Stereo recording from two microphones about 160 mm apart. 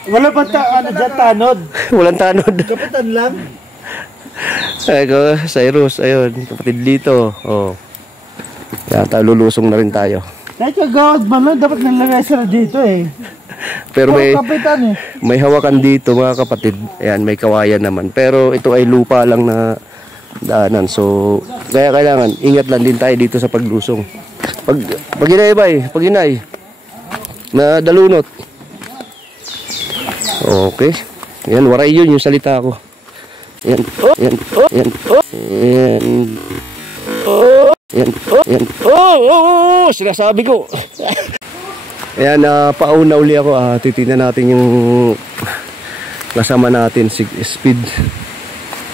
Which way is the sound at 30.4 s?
5° right (ahead or behind).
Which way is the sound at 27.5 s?
20° right (ahead or behind).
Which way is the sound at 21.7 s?
25° right (ahead or behind).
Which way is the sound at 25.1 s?
20° right (ahead or behind).